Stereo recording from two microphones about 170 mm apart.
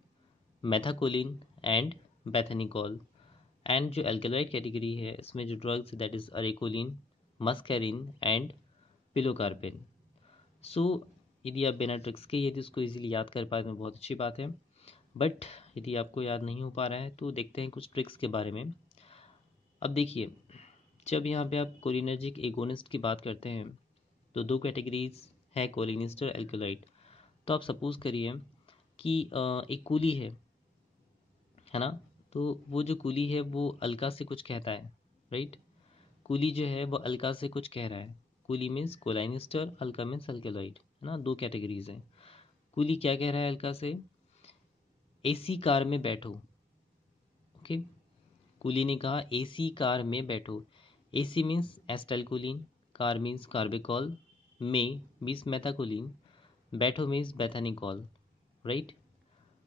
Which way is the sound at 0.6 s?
30° left (ahead or behind).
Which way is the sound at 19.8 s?
40° left (ahead or behind).